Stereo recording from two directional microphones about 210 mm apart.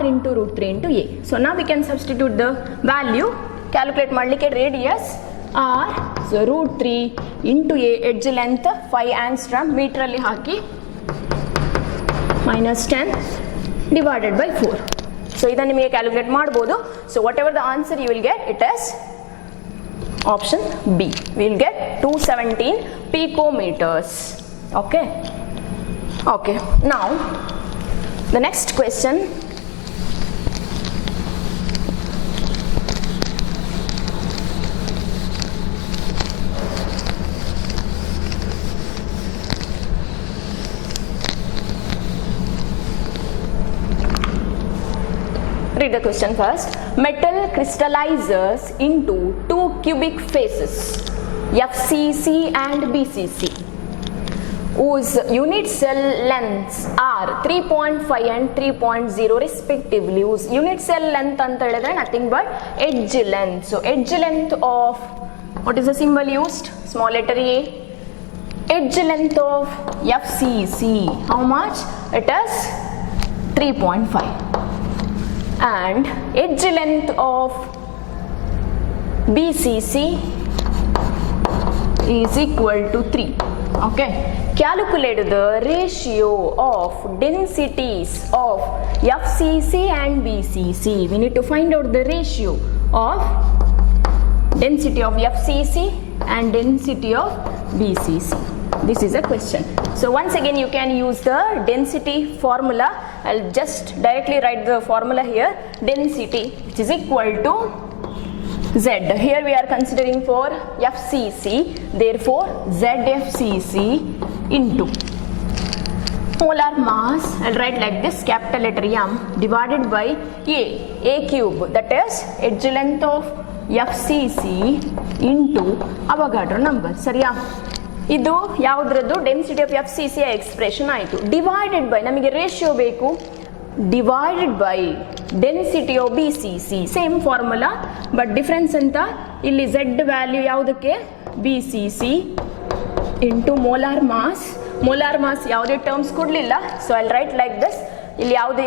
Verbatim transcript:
into root three into a. So now we can substitute the value, calculate multiplicate radius r, so root three into a, edge length five angstrom, meter alli haki minus ten divided by four. So idannu nimage calculate madabodu. So whatever the answer you will get, it is option B. We will get two hundred seventeen picometers. Okay. Okay. Now the next question. Read the question first. Metal crystallizes into two cubic phases, F C C and B C C, whose unit cell lengths are three point five and three point zero respectively. Whose unit cell length anta helidre nothing but edge length. So edge length of, what is the symbol used? Small letter A. Edge length of F C C, how much? It is three point five. And edge length of B C C is equal to three. Okay. Calculate the ratio of densities of F C C and B C C. We need to find out the ratio of density of F C C and density of B C C. This is a question. So once again you can use the density formula. I'll just directly write the formula here. Density, which is equal to Z. Here we are considering for F C C. Therefore Z F C C into molar mass. I'll write like this, capital letter M divided by A, A cube. That is edge length of F C C into Avogadro number. Sariya? ಇದು ಯಾವುದ್ರದ್ದು density of F C C expression ಆಯಿತು. Divided by, ನಮಗೆ ratio ಬೇಕು, divided by density of B C C. Same formula but difference ಅಂತ ಇಲ್ಲಿ Z value ಯಾವುದಕ್ಕೆ? B C C into molar mass. Molar mass ಯಾವುದೇ terms ಕೊಡಲಿಲ್ಲ, so I right like this. ಇಲ್ಲಿ ಯಾವುದೇ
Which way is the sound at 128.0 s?
10° left (ahead or behind).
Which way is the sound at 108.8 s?
10° left (ahead or behind).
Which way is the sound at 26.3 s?
15° left (ahead or behind).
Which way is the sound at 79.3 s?
10° left (ahead or behind).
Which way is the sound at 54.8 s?
30° left (ahead or behind).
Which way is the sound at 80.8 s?
20° left (ahead or behind).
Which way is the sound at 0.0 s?
15° left (ahead or behind).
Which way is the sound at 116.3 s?
15° left (ahead or behind).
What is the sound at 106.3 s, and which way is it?
A woman's voice, 10° left (ahead or behind).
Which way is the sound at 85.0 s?
15° left (ahead or behind).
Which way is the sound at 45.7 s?
15° left (ahead or behind).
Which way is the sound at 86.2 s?
30° left (ahead or behind).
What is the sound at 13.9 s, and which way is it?
A woman's voice, 15° left (ahead or behind).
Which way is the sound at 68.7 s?
10° left (ahead or behind).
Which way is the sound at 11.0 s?
20° left (ahead or behind).